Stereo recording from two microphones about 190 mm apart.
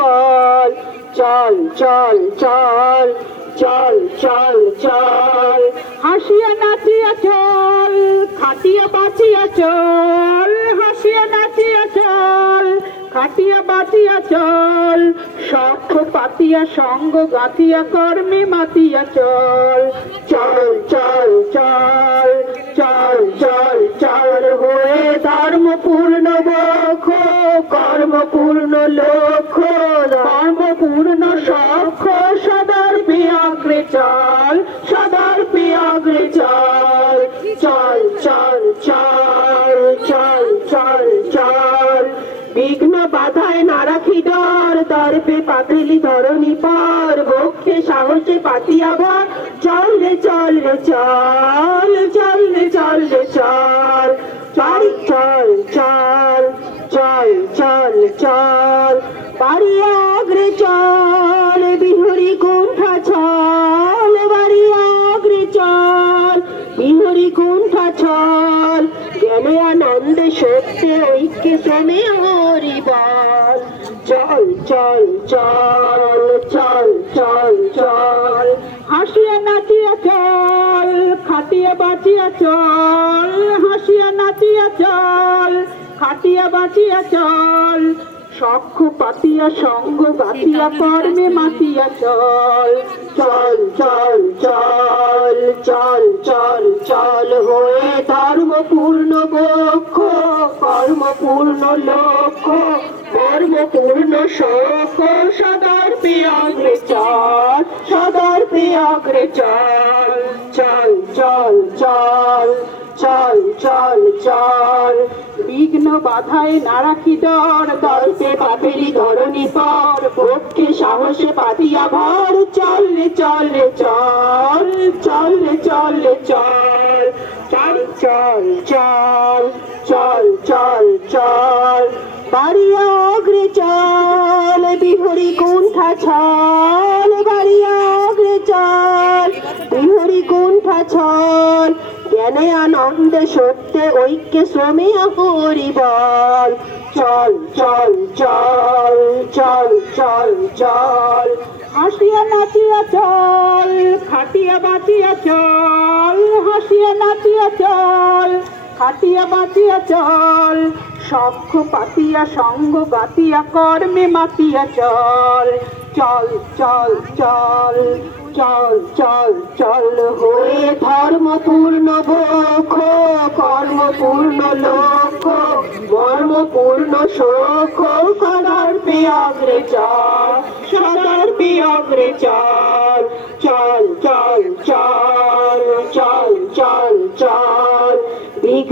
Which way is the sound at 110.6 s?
60° left (ahead or behind).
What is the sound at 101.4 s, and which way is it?
A man's voice, 30° left (ahead or behind).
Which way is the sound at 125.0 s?
20° left (ahead or behind).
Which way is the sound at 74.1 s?
60° left (ahead or behind).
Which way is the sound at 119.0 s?
30° left (ahead or behind).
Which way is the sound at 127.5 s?
50° left (ahead or behind).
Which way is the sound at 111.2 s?
30° left (ahead or behind).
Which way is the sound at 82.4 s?
20° left (ahead or behind).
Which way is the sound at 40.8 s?
20° left (ahead or behind).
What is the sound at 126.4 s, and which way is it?
Male singing, 45° left (ahead or behind).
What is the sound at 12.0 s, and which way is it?
Music, 25° left (ahead or behind).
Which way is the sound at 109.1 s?
60° left (ahead or behind).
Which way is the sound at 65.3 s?
25° left (ahead or behind).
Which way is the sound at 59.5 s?
20° left (ahead or behind).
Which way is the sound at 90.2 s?
35° left (ahead or behind).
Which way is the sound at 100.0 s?
20° left (ahead or behind).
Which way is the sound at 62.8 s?
20° left (ahead or behind).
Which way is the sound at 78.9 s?
30° left (ahead or behind).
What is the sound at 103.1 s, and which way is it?
Speech, 60° left (ahead or behind).